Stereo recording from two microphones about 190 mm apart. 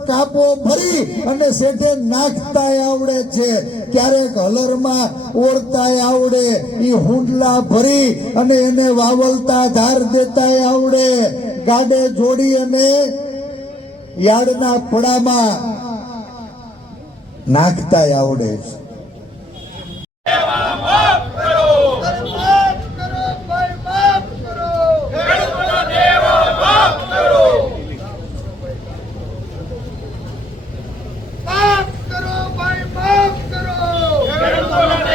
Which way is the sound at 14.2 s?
30° left (ahead or behind).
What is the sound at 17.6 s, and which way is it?
Speech, 30° left (ahead or behind).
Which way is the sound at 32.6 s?
Centre (ahead or behind).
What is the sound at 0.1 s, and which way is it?
A man's voice, 30° left (ahead or behind).